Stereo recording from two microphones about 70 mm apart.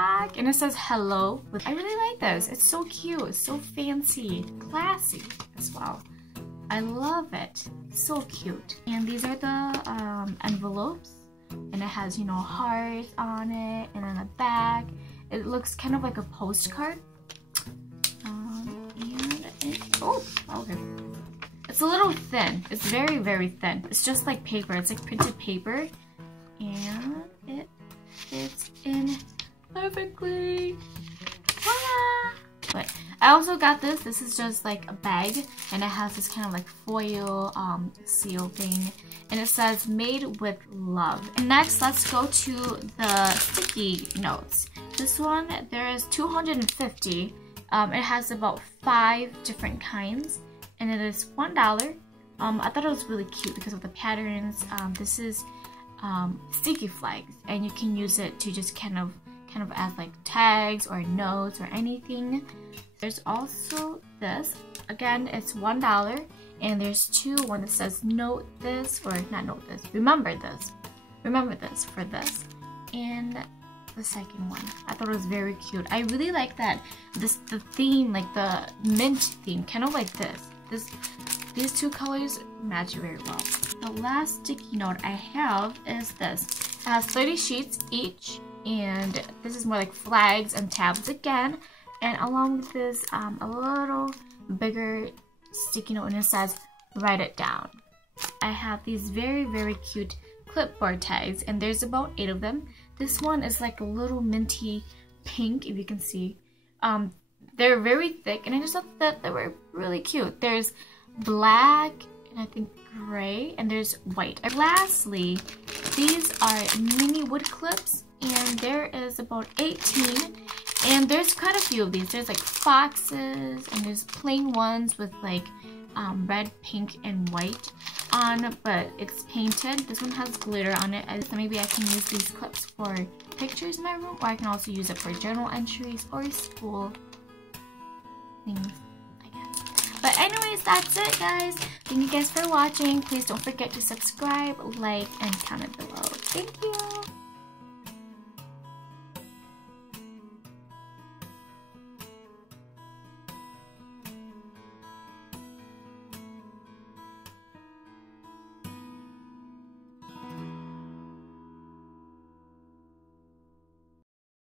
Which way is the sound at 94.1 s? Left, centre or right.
Right.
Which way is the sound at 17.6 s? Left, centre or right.
Right.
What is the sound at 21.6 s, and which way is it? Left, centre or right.
Speech, right.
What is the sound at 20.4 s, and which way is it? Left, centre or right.
Music, right.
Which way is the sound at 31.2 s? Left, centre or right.
Centre.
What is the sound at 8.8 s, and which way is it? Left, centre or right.
Speech, right.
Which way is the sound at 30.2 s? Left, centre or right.
Centre.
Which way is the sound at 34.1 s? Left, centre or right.
Centre.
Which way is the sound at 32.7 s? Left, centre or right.
Right.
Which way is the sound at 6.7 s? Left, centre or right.
Right.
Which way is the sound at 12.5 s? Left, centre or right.
Centre.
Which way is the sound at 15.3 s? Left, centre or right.
Centre.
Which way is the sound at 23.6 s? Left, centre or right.
Right.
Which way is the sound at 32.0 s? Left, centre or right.
Centre.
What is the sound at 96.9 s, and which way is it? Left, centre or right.
A woman's voice, centre.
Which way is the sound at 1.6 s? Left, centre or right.
Right.